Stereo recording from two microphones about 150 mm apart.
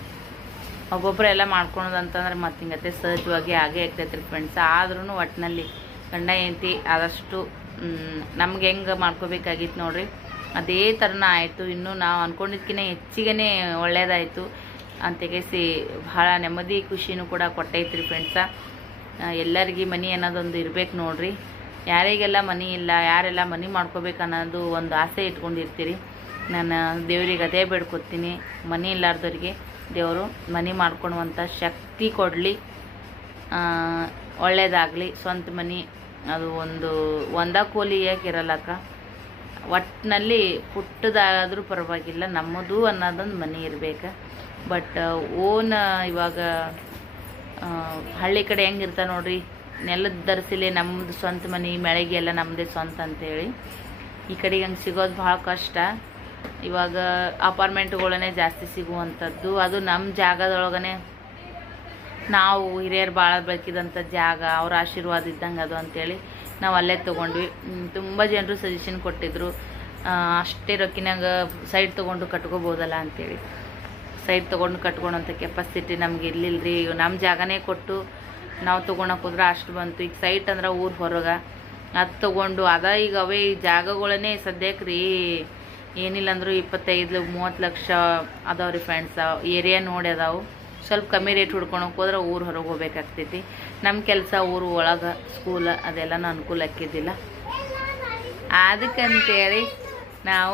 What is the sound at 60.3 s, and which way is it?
Speech, 15° right (ahead or behind).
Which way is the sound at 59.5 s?
15° right (ahead or behind).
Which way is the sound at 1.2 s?
15° right (ahead or behind).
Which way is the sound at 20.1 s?
15° right (ahead or behind).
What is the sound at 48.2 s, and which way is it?
A woman's voice, 10° right (ahead or behind).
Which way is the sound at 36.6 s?
15° left (ahead or behind).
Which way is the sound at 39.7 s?
15° right (ahead or behind).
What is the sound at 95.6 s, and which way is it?
Speech, 15° right (ahead or behind).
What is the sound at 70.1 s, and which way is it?
Speech, 10° right (ahead or behind).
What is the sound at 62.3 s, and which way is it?
Speech, 15° right (ahead or behind).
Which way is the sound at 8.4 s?
15° right (ahead or behind).